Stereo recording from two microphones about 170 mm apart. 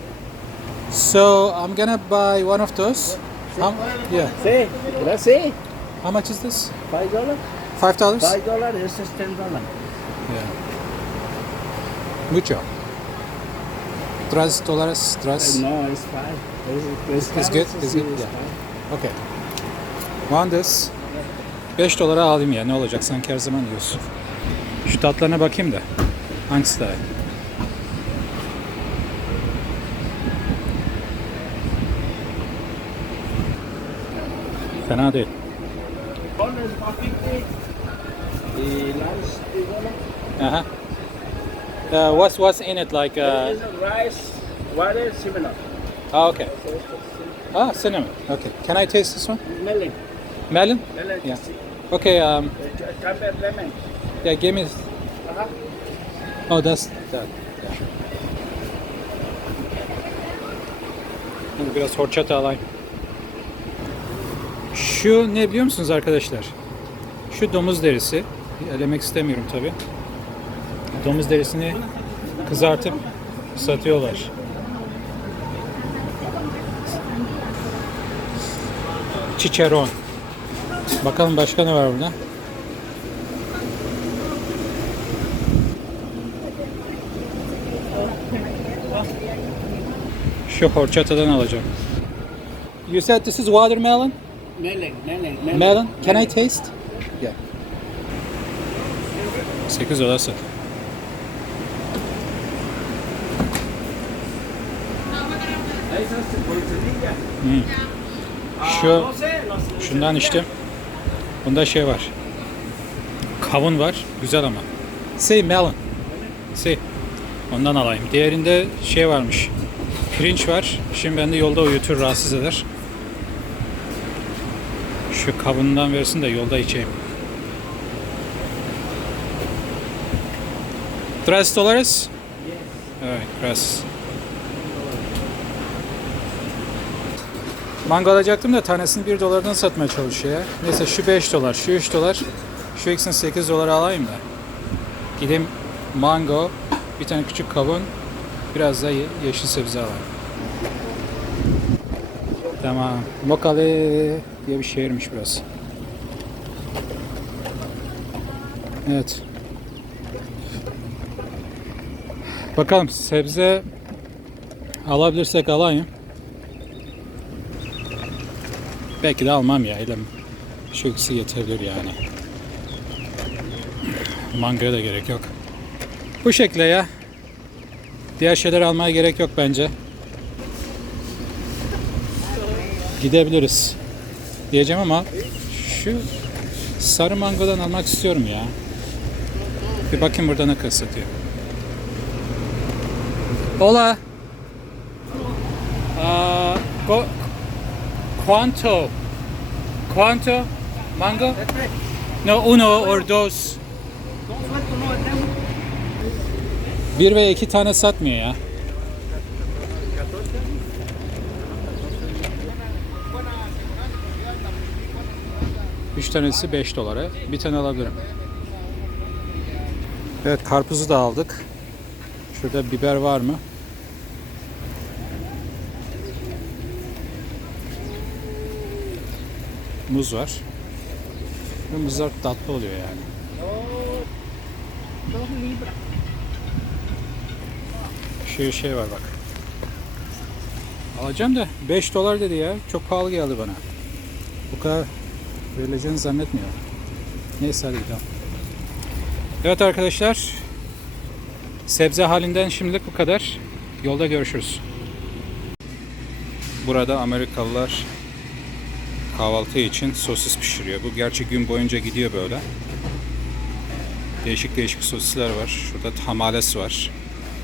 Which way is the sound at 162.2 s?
20° right (ahead or behind).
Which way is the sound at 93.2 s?
35° right (ahead or behind).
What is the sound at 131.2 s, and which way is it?
Speech, 10° right (ahead or behind).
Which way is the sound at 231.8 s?
35° right (ahead or behind).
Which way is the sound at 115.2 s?
15° right (ahead or behind).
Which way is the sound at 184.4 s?
30° right (ahead or behind).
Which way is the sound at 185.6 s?
30° right (ahead or behind).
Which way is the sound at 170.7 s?
40° right (ahead or behind).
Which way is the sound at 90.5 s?
5° right (ahead or behind).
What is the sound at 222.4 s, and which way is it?
Speech, 20° right (ahead or behind).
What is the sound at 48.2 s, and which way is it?
Speech, 20° right (ahead or behind).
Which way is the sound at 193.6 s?
20° right (ahead or behind).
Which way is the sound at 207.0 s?
35° right (ahead or behind).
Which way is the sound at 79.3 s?
5° right (ahead or behind).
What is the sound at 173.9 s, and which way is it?
Speech, 25° right (ahead or behind).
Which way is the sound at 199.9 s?
10° right (ahead or behind).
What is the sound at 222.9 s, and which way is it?
Speech, 25° right (ahead or behind).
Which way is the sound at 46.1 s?
10° right (ahead or behind).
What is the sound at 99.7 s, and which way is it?
A man's voice, 5° right (ahead or behind).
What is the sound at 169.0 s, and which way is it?
Speech, 20° right (ahead or behind).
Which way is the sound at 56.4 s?
25° right (ahead or behind).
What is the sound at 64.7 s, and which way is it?
Speech, 5° left (ahead or behind).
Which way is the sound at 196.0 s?
10° right (ahead or behind).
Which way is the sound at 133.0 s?
5° right (ahead or behind).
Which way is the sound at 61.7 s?
5° right (ahead or behind).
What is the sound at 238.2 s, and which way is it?
Speech, 5° right (ahead or behind).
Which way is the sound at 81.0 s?
20° right (ahead or behind).